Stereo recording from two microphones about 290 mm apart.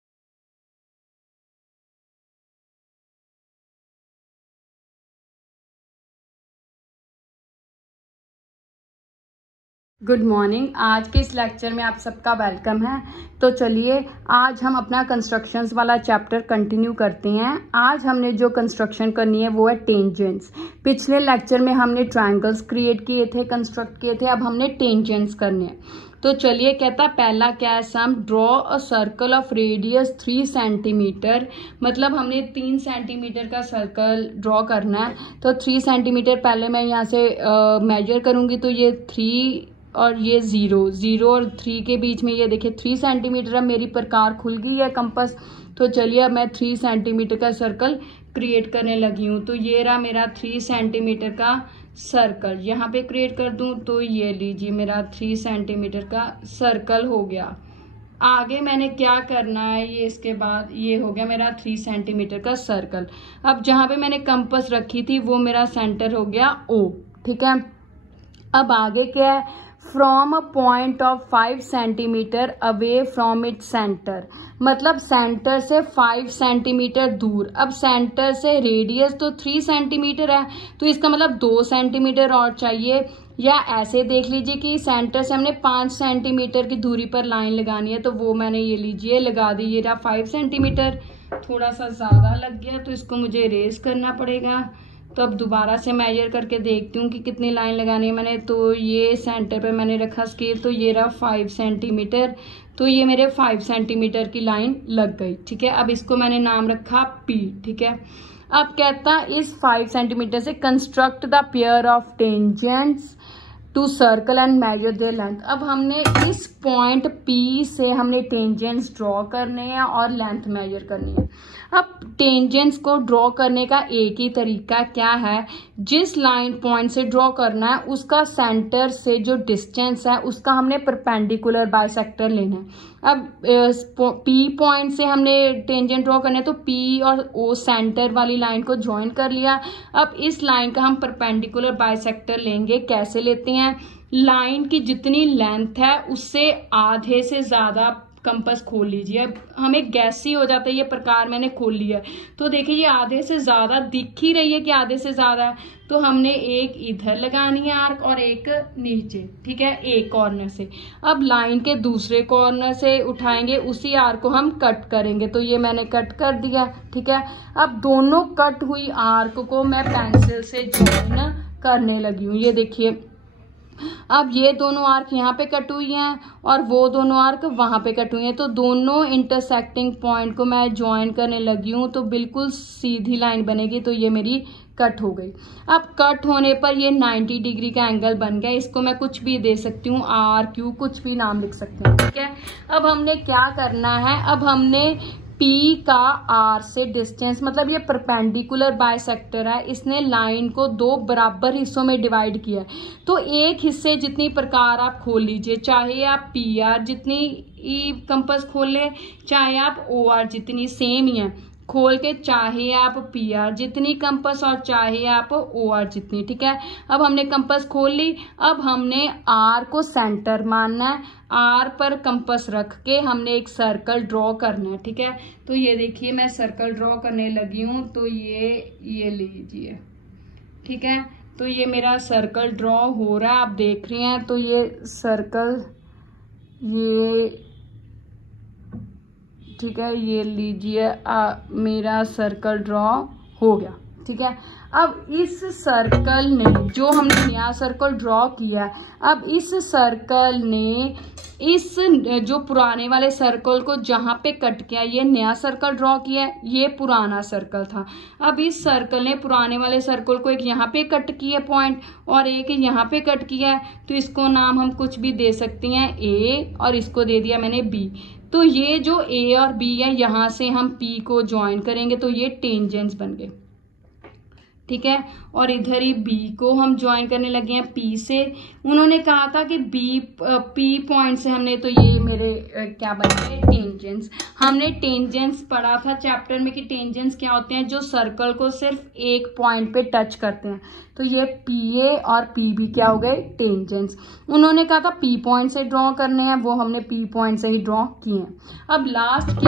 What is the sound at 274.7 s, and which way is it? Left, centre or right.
A woman's voice, centre.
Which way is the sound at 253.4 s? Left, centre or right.
Centre.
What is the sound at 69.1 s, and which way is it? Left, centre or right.
A woman's voice, centre.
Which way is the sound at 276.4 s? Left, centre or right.
Right.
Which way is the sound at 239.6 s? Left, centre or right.
Centre.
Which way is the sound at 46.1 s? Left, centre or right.
Centre.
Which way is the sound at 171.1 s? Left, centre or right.
Centre.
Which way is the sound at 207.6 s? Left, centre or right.
Centre.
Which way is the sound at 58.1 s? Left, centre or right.
Right.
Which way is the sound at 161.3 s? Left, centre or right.
Centre.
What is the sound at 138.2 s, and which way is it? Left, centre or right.
A woman's voice, centre.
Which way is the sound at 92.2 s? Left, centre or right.
Right.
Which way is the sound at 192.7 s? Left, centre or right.
Centre.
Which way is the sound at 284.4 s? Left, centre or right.
Centre.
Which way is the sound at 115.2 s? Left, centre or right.
Centre.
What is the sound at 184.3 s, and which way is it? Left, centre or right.
A woman's voice, centre.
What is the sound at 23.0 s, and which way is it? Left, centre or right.
A woman's voice, centre.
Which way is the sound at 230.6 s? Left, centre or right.
Right.